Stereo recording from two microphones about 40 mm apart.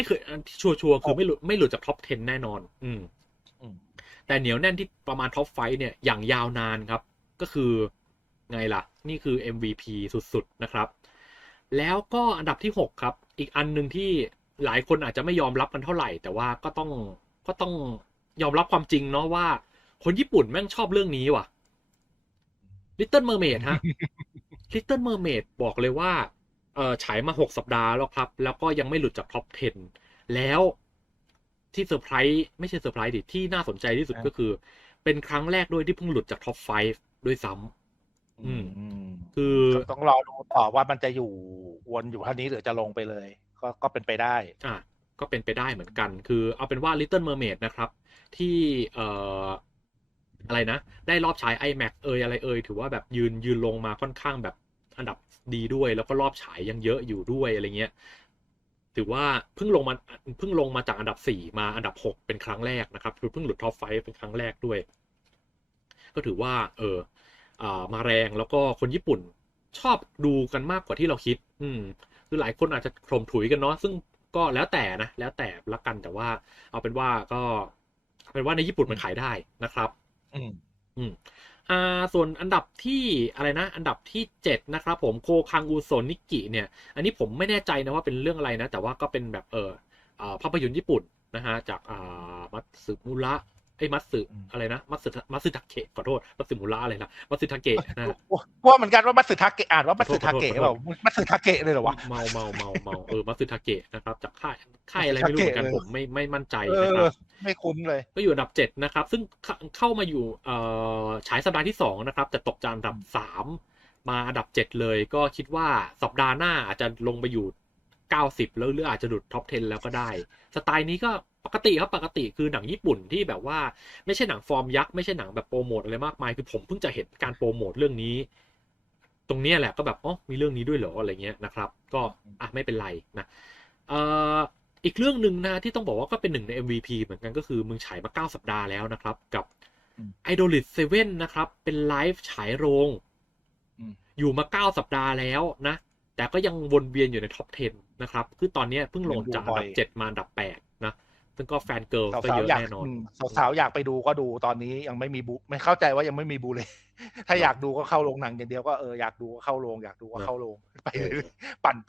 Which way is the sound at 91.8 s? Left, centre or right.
Left.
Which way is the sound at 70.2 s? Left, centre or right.
Centre.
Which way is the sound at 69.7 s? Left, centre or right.
Centre.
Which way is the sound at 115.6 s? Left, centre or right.
Centre.